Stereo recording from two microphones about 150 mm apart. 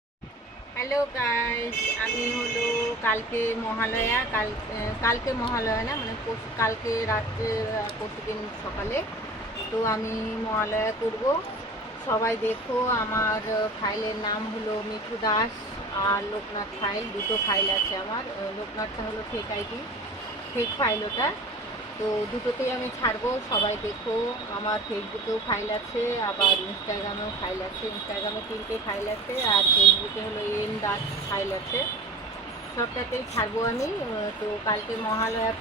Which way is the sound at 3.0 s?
15° left (ahead or behind).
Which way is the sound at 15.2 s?
25° left (ahead or behind).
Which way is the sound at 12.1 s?
20° left (ahead or behind).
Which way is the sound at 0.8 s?
20° left (ahead or behind).